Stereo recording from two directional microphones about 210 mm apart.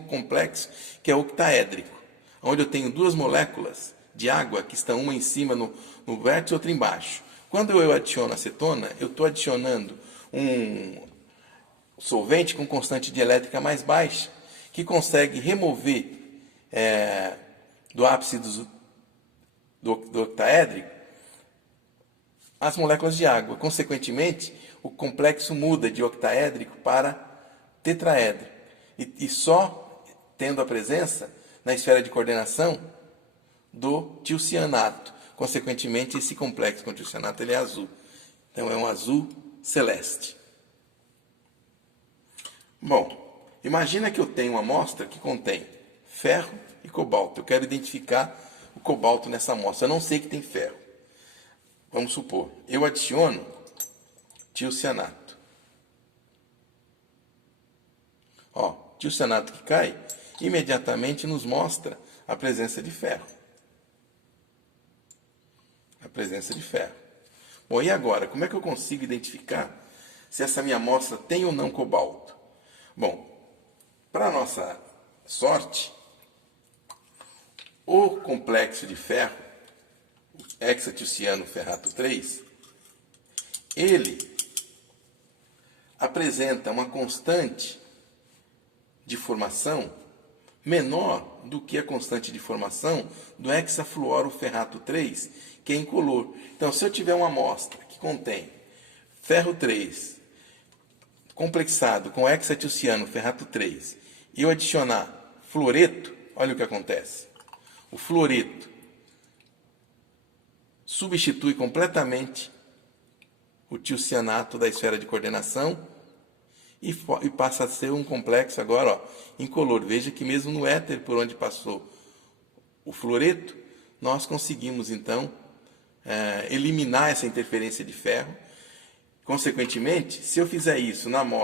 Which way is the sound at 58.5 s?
30° left (ahead or behind).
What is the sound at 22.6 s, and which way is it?
A man's voice, 30° left (ahead or behind).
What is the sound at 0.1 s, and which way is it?
Speech, 35° left (ahead or behind).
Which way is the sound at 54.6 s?
35° left (ahead or behind).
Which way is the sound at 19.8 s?
30° left (ahead or behind).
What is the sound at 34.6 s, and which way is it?
A man's voice, 30° left (ahead or behind).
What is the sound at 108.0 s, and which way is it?
Speech, 30° left (ahead or behind).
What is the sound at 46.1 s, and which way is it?
Speech, 30° left (ahead or behind).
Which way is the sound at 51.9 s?
40° left (ahead or behind).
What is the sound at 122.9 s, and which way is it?
Speech, 30° left (ahead or behind).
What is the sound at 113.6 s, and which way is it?
Speech, 30° left (ahead or behind).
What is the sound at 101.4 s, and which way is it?
Speech, 35° left (ahead or behind).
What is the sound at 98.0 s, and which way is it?
Speech, 35° left (ahead or behind).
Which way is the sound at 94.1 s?
30° left (ahead or behind).